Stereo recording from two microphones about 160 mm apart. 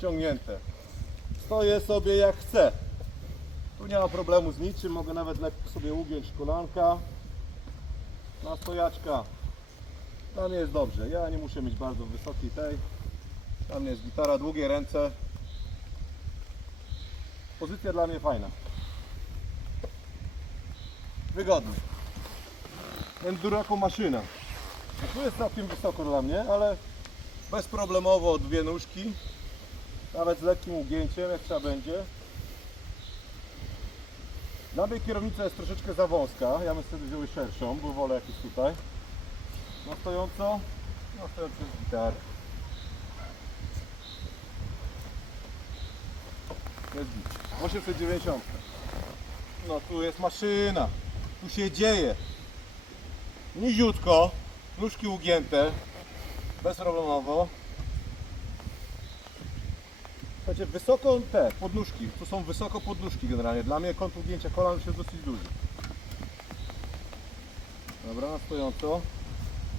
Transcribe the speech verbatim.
Ciągnięte. Stoję sobie jak chcę. Tu nie ma problemu z niczym, mogę nawet lekko sobie ugiąć kolanka na stojaczka. Tam jest dobrze, ja nie muszę mieć bardzo wysokiej tej. Tam jest gitara, długie ręce. Pozycja dla mnie fajna. Wygodny. Enduro jako maszyna. Tu jest całkiem wysoko dla mnie, ale bezproblemowo dwie nóżki. Nawet z lekkim ugięciem, jak trzeba będzie. Dla mnie kierownica jest troszeczkę za wąska. Ja bym wtedy wziął szerszą, bo wolę jakieś tutaj. Na stojąco, na stojąco jest gitar. Jest osiemset dziewięćdziesiąt. No tu jest maszyna. Tu się dzieje. Niziutko. Nóżki ugięte. Bezproblemowo. Słuchajcie, wysoko te podnóżki. Tu są wysoko podnóżki generalnie. Dla mnie kąt ugięcia kolan jest dosyć duży. Dobra, na stojąco.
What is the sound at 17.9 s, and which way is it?
Speech, centre (ahead or behind).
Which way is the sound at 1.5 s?
30° left (ahead or behind).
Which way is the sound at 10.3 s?
Centre (ahead or behind).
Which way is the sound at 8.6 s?
35° left (ahead or behind).